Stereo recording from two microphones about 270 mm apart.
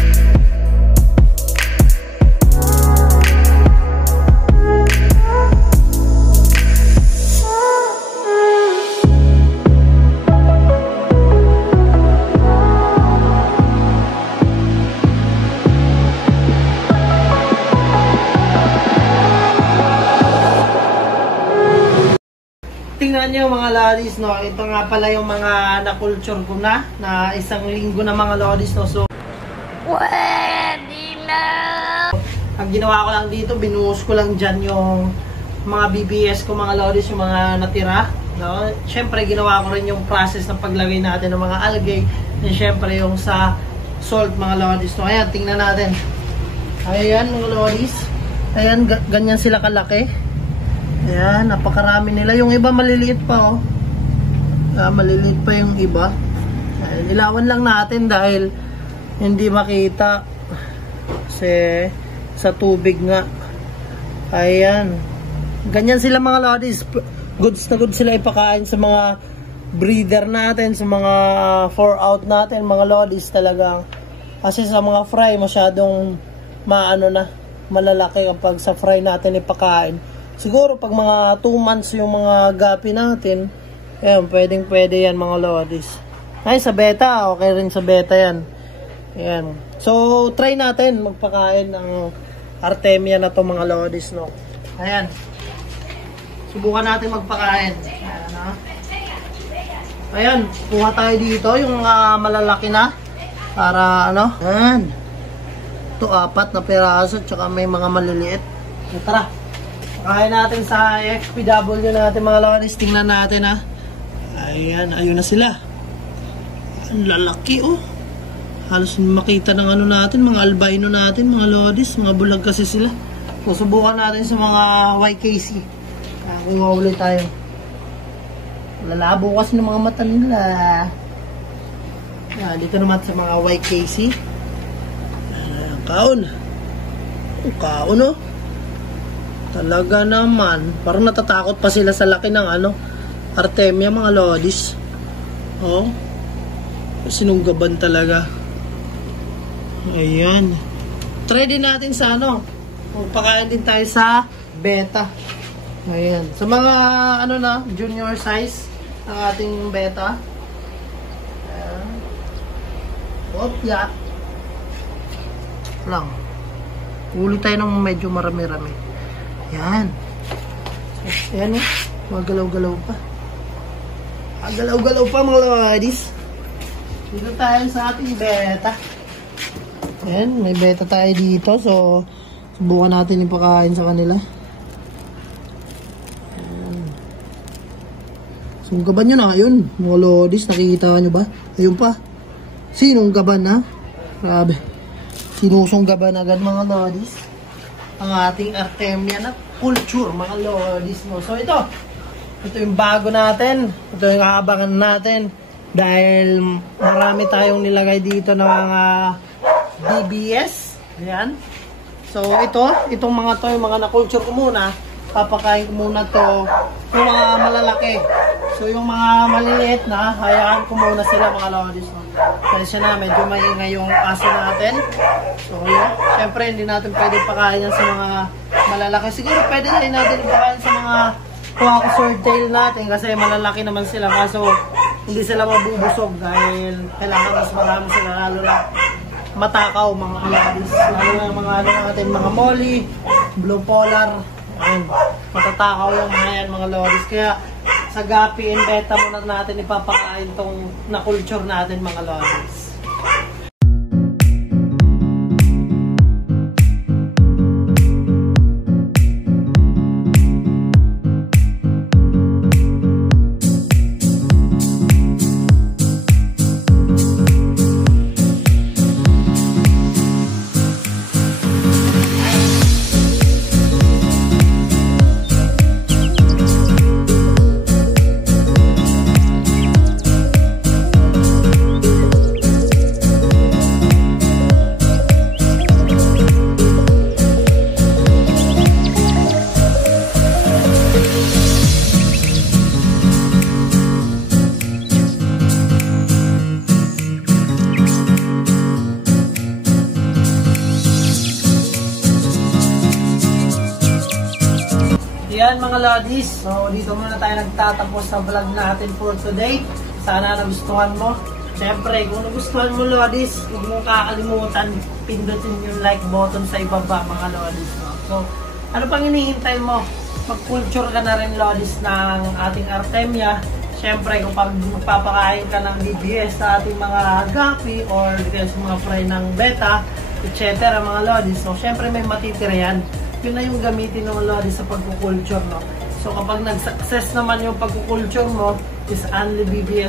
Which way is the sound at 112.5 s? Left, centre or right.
Left.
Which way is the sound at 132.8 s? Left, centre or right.
Left.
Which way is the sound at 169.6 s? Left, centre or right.
Centre.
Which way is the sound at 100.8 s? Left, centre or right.
Centre.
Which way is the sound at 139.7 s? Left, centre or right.
Centre.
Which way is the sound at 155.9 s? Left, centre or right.
Right.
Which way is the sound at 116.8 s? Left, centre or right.
Left.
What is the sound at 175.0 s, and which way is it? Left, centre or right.
Speech, right.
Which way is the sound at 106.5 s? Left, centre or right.
Centre.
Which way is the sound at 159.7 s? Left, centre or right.
Centre.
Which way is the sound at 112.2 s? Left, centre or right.
Centre.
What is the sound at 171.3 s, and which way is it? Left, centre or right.
A man's voice, centre.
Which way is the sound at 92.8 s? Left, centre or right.
Right.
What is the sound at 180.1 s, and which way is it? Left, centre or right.
Speech, right.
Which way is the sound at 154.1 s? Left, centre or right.
Centre.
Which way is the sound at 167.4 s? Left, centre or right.
Centre.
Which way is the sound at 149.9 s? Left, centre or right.
Left.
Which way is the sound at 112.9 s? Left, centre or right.
Left.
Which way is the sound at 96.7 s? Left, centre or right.
Centre.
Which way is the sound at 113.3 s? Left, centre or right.
Left.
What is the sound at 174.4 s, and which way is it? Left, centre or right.
A man's voice, centre.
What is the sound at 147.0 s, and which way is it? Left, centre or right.
Speech, left.